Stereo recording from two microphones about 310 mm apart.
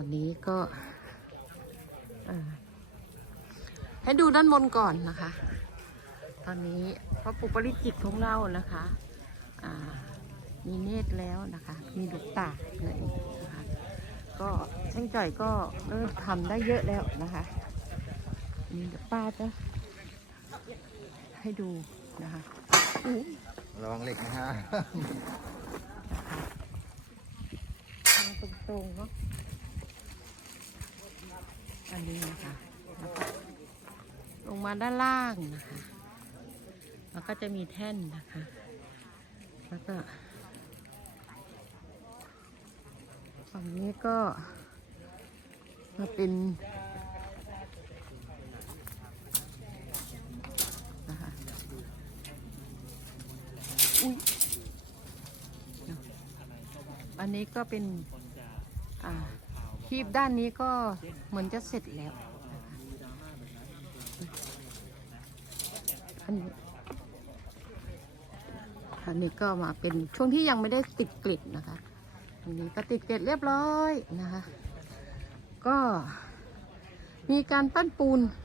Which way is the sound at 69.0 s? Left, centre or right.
Centre.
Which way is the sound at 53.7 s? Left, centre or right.
Centre.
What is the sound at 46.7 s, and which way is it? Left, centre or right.
Run, left.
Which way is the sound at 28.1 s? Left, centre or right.
Centre.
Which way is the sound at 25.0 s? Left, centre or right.
Centre.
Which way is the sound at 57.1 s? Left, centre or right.
Centre.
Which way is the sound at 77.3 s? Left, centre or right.
Centre.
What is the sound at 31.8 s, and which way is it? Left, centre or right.
Speech, left.